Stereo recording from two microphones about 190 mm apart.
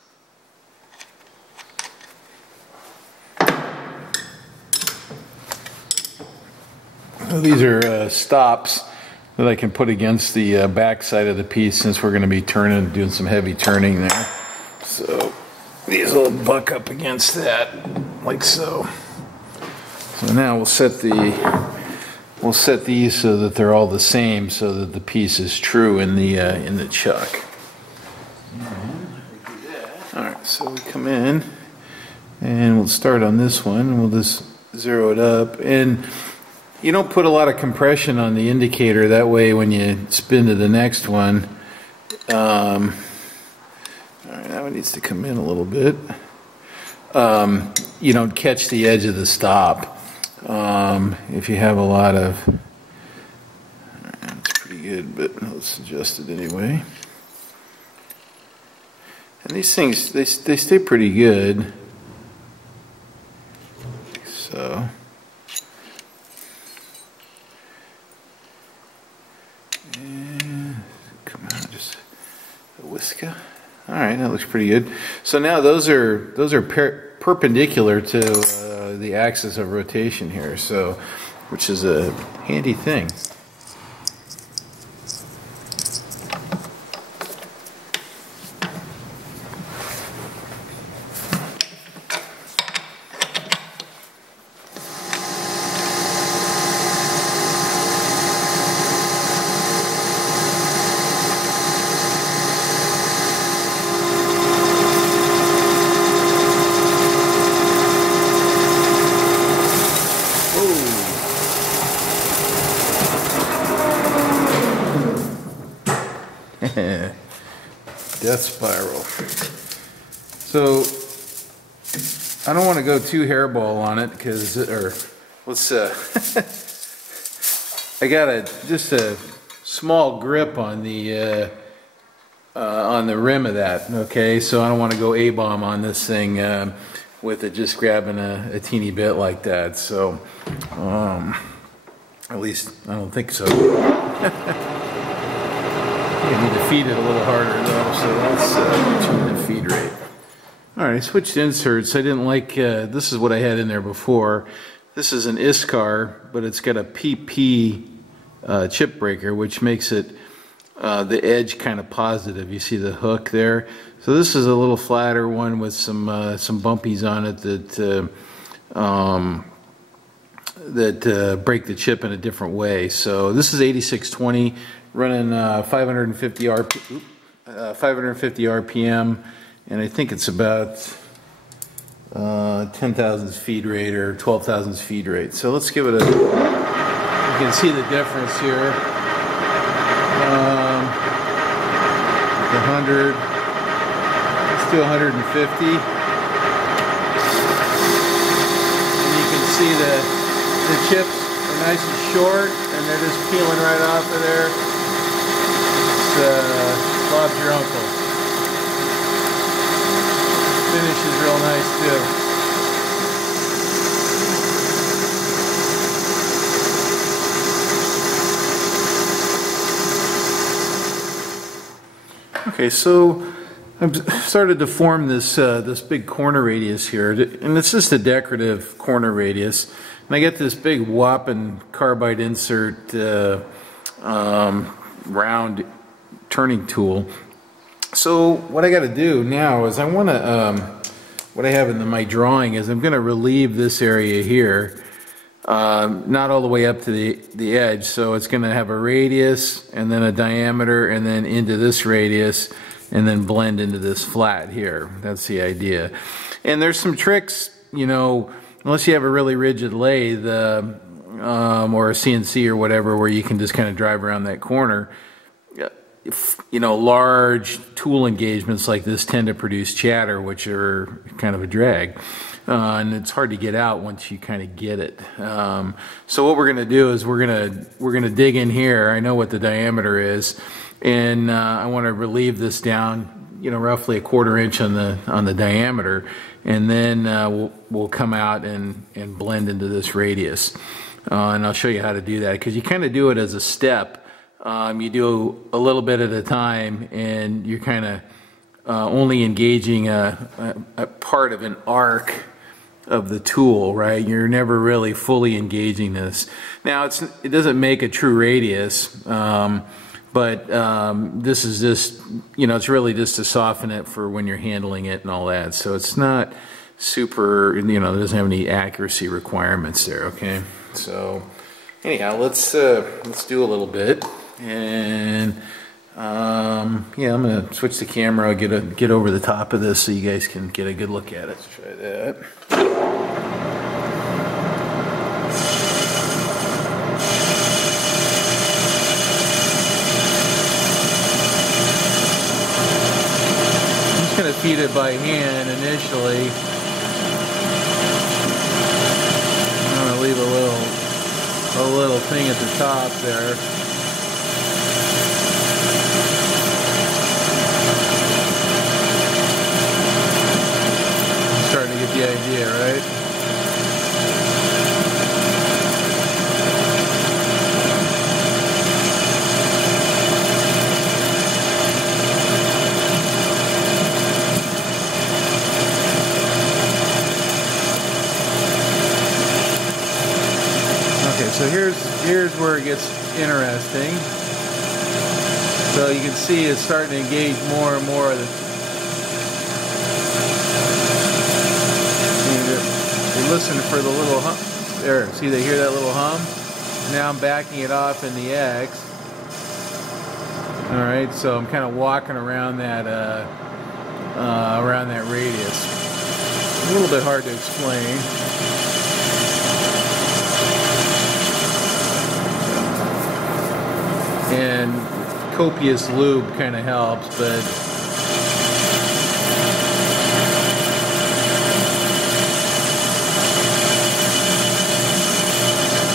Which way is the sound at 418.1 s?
Centre (ahead or behind).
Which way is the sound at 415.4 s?
Centre (ahead or behind).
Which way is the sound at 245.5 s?
10° right (ahead or behind).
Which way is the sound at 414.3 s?
Centre (ahead or behind).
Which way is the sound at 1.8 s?
Centre (ahead or behind).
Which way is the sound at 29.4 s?
Centre (ahead or behind).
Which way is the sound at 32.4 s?
5° right (ahead or behind).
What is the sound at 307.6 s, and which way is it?
Speech, 10° right (ahead or behind).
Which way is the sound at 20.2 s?
10° right (ahead or behind).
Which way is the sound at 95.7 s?
Centre (ahead or behind).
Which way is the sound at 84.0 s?
Centre (ahead or behind).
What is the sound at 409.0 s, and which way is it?
Vehicle, centre (ahead or behind).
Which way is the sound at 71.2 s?
5° right (ahead or behind).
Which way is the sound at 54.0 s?
5° right (ahead or behind).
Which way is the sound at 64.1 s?
5° right (ahead or behind).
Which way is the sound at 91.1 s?
Centre (ahead or behind).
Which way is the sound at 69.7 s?
5° right (ahead or behind).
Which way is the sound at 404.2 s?
5° right (ahead or behind).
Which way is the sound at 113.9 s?
Centre (ahead or behind).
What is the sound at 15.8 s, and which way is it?
Speech, 10° right (ahead or behind).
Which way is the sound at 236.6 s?
10° right (ahead or behind).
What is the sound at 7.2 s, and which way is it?
Speech, 5° right (ahead or behind).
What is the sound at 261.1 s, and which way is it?
Speech, 10° right (ahead or behind).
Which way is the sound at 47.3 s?
5° right (ahead or behind).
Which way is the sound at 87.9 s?
Centre (ahead or behind).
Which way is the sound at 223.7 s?
10° right (ahead or behind).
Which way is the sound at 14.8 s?
10° right (ahead or behind).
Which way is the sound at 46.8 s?
5° right (ahead or behind).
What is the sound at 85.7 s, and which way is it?
Keys jangling, centre (ahead or behind).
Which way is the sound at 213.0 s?
Centre (ahead or behind).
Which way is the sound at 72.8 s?
5° right (ahead or behind).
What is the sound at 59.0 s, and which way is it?
Speech, 5° right (ahead or behind).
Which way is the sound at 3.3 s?
Centre (ahead or behind).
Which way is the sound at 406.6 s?
Centre (ahead or behind).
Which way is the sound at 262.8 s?
20° right (ahead or behind).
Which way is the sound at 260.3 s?
10° right (ahead or behind).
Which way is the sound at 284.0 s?
10° right (ahead or behind).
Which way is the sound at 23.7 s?
5° right (ahead or behind).